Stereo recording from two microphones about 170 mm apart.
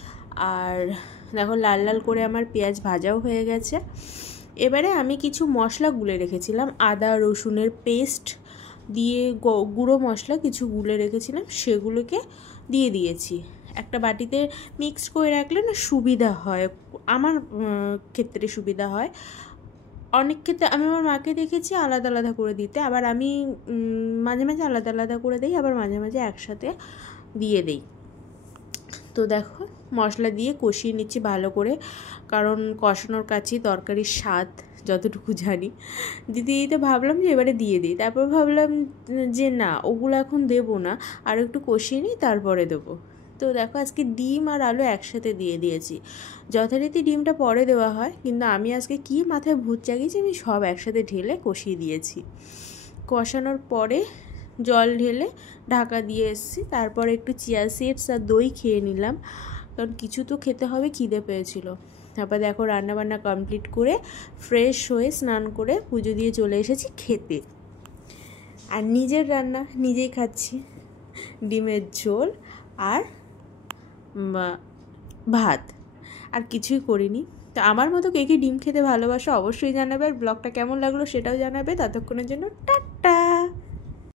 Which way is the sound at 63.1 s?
45° left (ahead or behind).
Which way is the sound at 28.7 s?
35° left (ahead or behind).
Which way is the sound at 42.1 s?
45° left (ahead or behind).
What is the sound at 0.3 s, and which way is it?
A woman's voice, 35° left (ahead or behind).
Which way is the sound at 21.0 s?
40° left (ahead or behind).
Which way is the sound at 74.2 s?
35° left (ahead or behind).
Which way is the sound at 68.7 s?
35° left (ahead or behind).